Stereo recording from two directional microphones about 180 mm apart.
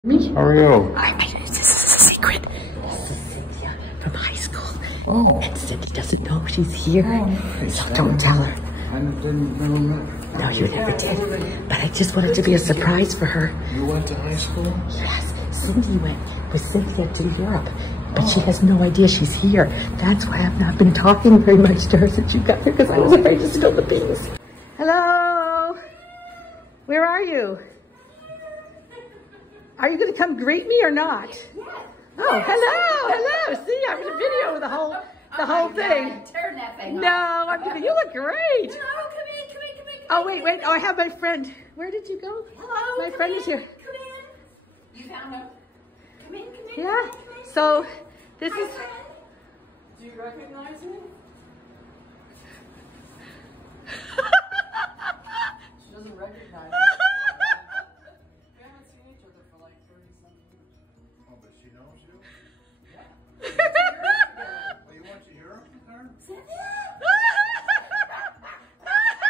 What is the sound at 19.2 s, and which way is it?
A woman's voice, 15° left (ahead or behind).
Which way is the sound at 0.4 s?
15° left (ahead or behind).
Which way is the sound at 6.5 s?
15° left (ahead or behind).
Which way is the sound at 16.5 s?
15° left (ahead or behind).